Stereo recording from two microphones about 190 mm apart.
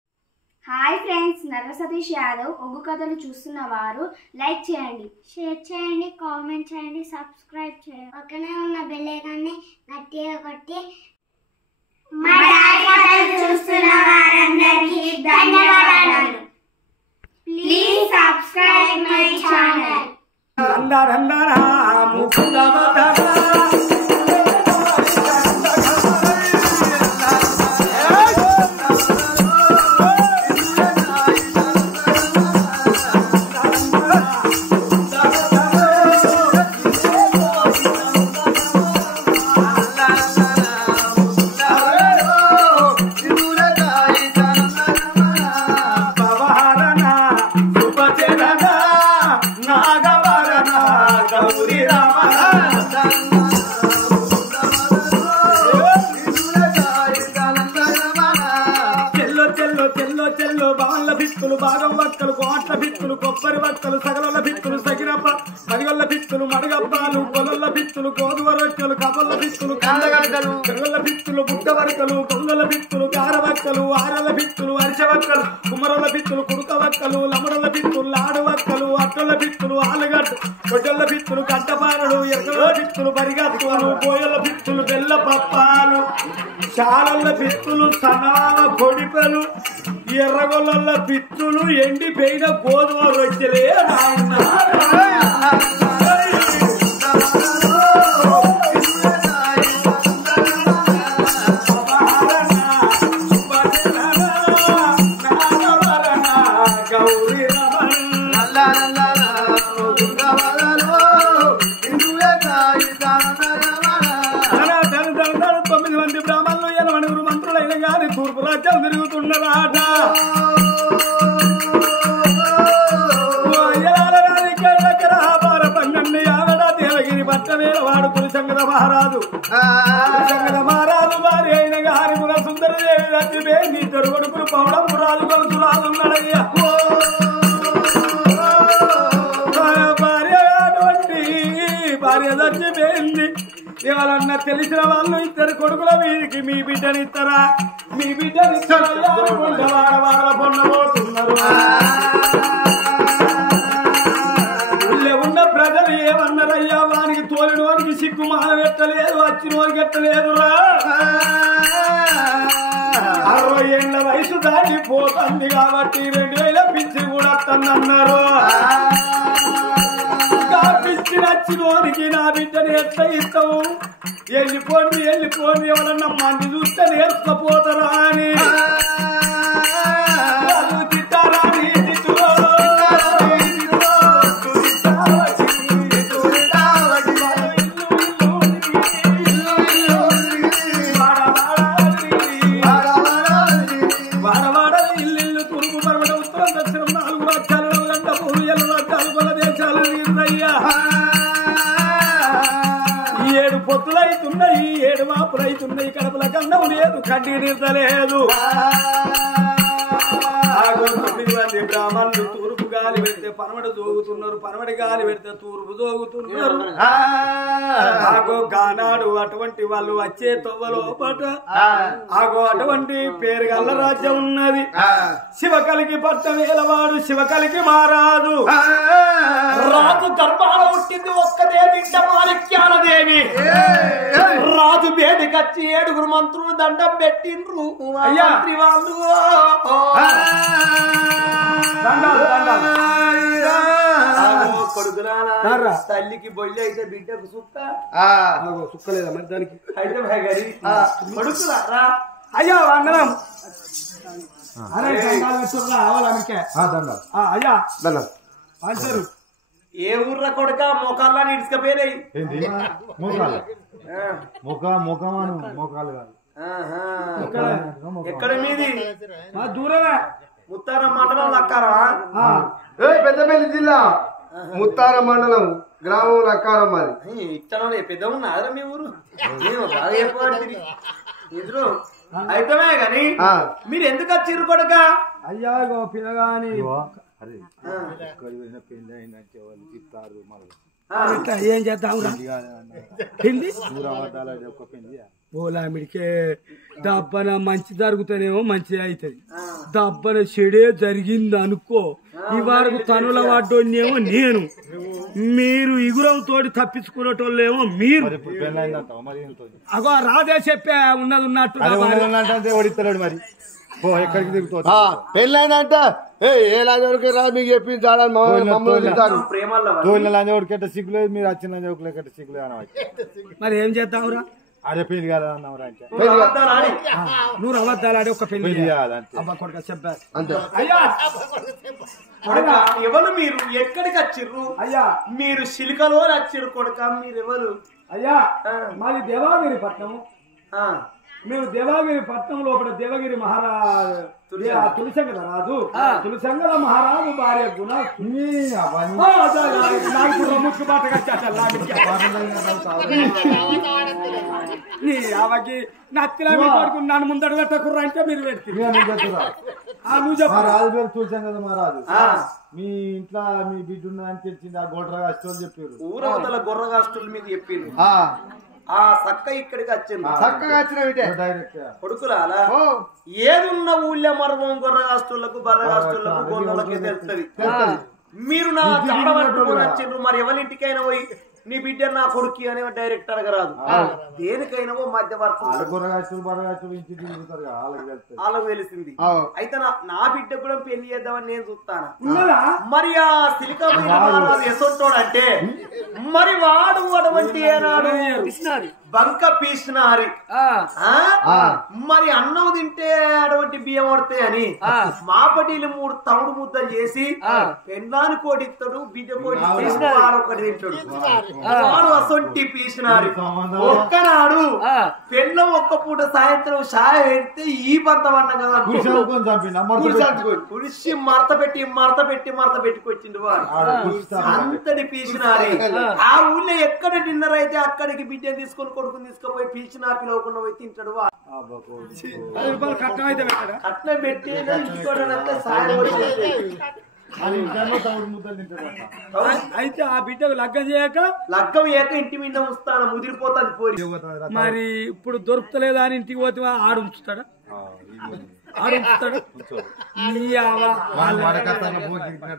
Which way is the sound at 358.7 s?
45° left (ahead or behind).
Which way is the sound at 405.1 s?
20° right (ahead or behind).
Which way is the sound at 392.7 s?
15° right (ahead or behind).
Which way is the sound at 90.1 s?
20° right (ahead or behind).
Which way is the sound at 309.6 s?
60° right (ahead or behind).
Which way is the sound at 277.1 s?
20° right (ahead or behind).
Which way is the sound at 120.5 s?
5° right (ahead or behind).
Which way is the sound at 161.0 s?
5° right (ahead or behind).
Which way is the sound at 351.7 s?
45° left (ahead or behind).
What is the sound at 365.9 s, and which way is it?
A man's voice, 20° right (ahead or behind).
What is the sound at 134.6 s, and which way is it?
Music, 15° right (ahead or behind).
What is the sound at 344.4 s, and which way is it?
Speech, 35° right (ahead or behind).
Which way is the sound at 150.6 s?
10° right (ahead or behind).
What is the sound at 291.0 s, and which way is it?
A man's voice, 55° right (ahead or behind).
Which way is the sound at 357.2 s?
55° right (ahead or behind).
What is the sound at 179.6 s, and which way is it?
Music, 5° right (ahead or behind).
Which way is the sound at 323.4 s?
60° right (ahead or behind).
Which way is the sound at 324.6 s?
45° right (ahead or behind).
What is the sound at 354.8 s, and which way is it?
A man's voice, 55° right (ahead or behind).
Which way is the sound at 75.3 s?
20° right (ahead or behind).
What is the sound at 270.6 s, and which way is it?
A woman's voice, 20° right (ahead or behind).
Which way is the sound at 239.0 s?
20° right (ahead or behind).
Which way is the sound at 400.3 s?
Centre (ahead or behind).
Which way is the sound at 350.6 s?
50° right (ahead or behind).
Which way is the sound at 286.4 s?
50° right (ahead or behind).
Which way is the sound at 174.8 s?
20° right (ahead or behind).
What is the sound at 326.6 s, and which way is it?
Speech, 40° left (ahead or behind).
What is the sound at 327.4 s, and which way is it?
A man's voice, 60° right (ahead or behind).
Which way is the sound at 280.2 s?
45° left (ahead or behind).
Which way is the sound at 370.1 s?
45° right (ahead or behind).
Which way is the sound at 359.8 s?
55° right (ahead or behind).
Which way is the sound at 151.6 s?
15° right (ahead or behind).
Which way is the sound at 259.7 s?
15° right (ahead or behind).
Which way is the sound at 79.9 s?
20° right (ahead or behind).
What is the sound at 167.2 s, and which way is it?
Music, 20° right (ahead or behind).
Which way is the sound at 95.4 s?
5° right (ahead or behind).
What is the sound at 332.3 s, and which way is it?
A man's voice, 20° right (ahead or behind).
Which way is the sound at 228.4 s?
5° right (ahead or behind).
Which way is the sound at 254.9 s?
20° right (ahead or behind).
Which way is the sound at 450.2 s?
60° right (ahead or behind).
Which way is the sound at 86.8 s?
20° right (ahead or behind).